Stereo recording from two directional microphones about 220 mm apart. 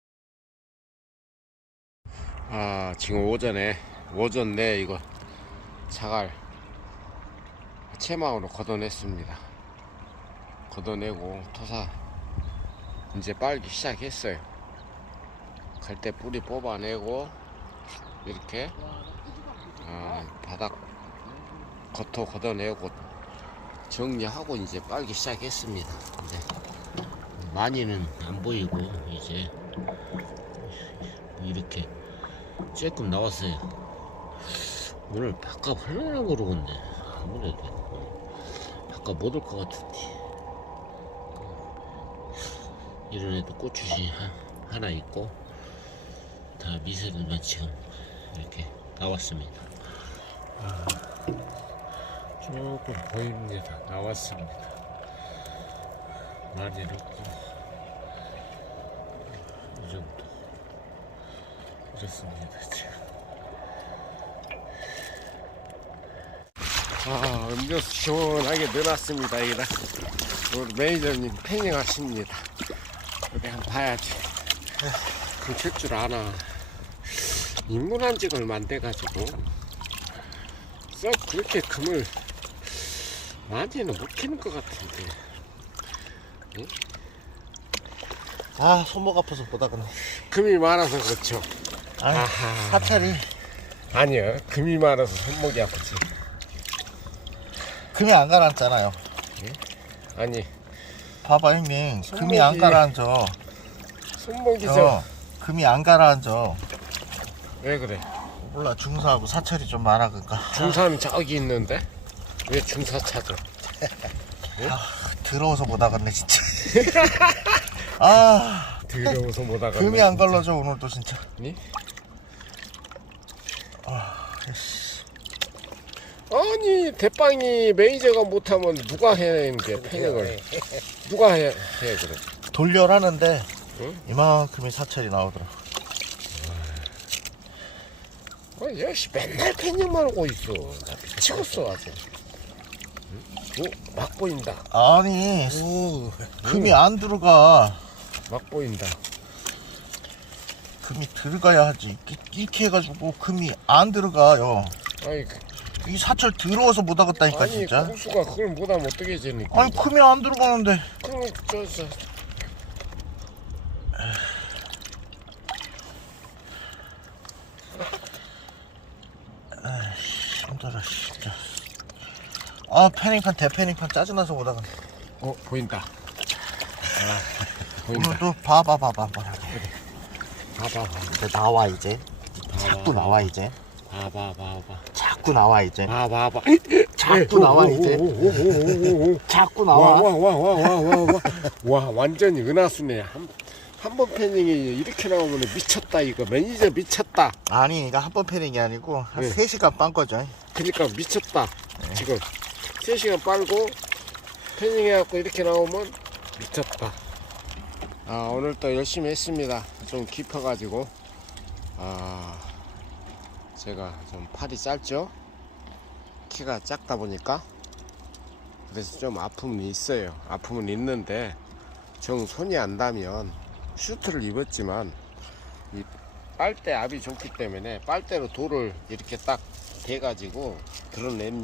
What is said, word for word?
아, 지금 오전에 오전 내 이거 사갈 채망으로 걷어냈습니다. 걷어내고 토사 이제 빨기 시작했어요. 갈대 뿌리 뽑아내고 이렇게 아, 바닥 겉도 걷어내고 정리하고 이제 빨기 시작했습니다. 이제 많이는 안 보이고 이제 이렇게 조금 나왔어요. 오늘 바깥 흘러나 모르겠네. 아무래도 바깥 못 올 것 같은데. 이런 애도 고추씨 하나 있고 다 미세들만 지금 이렇게 나왔습니다. 아, 조금 보입니다. 나왔습니다. 많이 넣고 이 정도 이렇습니다. 지금 아, 음료수 시원하게 넣어놨습니다. 여기다 우리 매니저님 패닝 하십니다. 어디 한번 봐야지. 그칠 줄 아나. 입문한 지가 얼마 안 돼가지고 썩 그렇게 금을 많이는 못 키는 것 같은데. 응? 아, 손목 아파서 못 하겠네. 금이 많아서 그렇죠. 아, 사찰이 아니요, 금이 많아서 손목이 아프지. 금이 안 가라앉잖아요. 응? 아니 봐봐 형님, 손목이, 금이 안 가라앉아. 손목이죠. 어, 금이 안 가라앉아. 왜 그래? 몰라, 중사하고 사철이 좀 많아. 그니까 중사는 저기 있는데 왜 중사 찾아? 응? 아, 더러워서 못 하겠네 진짜. 아, 더러워서 못 하겠네. 금이 안 걸러져 오늘도 진짜. 니? 아, 아니 대빵이 매니저가 못하면 누가 해야 게 패닝을 누가 해, 해 그래. 돌려라는데 응? 이만큼의 사철이 나오더라. 아, 역시 맨날 패닝만 하고 있어. 나 미치겠어 아주. 응? 오, 막 보인다. 아니 오, 금이 응. 안 들어가. 막 보인다. 금이 들어가야 하지. 이렇게 해가지고 금이 안 들어가요. 아니 이 사철 더러워서 못 하겠다니까. 아니, 진짜. 고수가 그걸 못하면 어떻게 되니까. 아니 금이 안 들어가는데. 그럼 저, 저. 아이씨, 힘들어 진짜. 아, 패닝판 대패닝판 짜증나서 못 하겠네. 어, 보인다. 아, 보인다. 오늘도 봐봐 봐봐 봐봐. 그래. 봐봐 봐봐. 이제 나와 이제. 봐봐, 자꾸 나와 이제. 봐봐 봐봐. 자꾸 나와 이제. 봐봐 봐봐. 자꾸 나와 이제. 자꾸 나와. 와 와 와 와 와 와. 와, 완전히 은하수네. 한 한 번 패닝이 이렇게 나오면 미쳤다 이거. 매니저 미쳤다. 아니, 이거 한 번 패닝이 아니고 한 네. 세 시간 빤 거죠. 그러니까 미쳤다. 네. 지금 세 시간 빨고 패닝 해갖고 이렇게 나오면 미쳤다. 아, 오늘 또 열심히 했습니다. 좀 깊어가지고 아, 제가 좀 팔이 짧죠. 키가 작다 보니까 그래서 좀 아픔이 있어요. 아픔은 있는데 정 손이 안 닿으면 슈트를 입었지만 이 빨대 압이 좋기 때문에 빨대로 돌을 이렇게 딱 대가지고 드러냅니다.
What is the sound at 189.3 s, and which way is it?
Speech, 35° right (ahead or behind).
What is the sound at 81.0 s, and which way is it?
Speech, 5° left (ahead or behind).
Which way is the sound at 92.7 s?
25° right (ahead or behind).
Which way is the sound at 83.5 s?
Centre (ahead or behind).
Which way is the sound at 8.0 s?
5° left (ahead or behind).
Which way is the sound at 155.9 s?
25° right (ahead or behind).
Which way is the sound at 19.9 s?
5° left (ahead or behind).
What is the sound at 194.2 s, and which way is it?
Speech, centre (ahead or behind).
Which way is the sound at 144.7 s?
20° right (ahead or behind).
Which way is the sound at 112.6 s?
5° left (ahead or behind).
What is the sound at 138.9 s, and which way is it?
Speech, 5° left (ahead or behind).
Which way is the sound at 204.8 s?
5° left (ahead or behind).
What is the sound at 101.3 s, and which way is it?
A man's voice, 25° right (ahead or behind).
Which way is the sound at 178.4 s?
15° right (ahead or behind).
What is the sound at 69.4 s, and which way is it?
Speech, 5° left (ahead or behind).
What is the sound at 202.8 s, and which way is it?
Speech, 5° left (ahead or behind).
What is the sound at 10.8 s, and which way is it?
Speech, 5° left (ahead or behind).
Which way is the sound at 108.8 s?
25° right (ahead or behind).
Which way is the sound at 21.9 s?
5° left (ahead or behind).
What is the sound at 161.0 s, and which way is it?
Speech, 5° left (ahead or behind).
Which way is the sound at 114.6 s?
20° right (ahead or behind).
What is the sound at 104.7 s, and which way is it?
A man's voice, 25° right (ahead or behind).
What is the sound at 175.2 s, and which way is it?
Speech, 5° left (ahead or behind).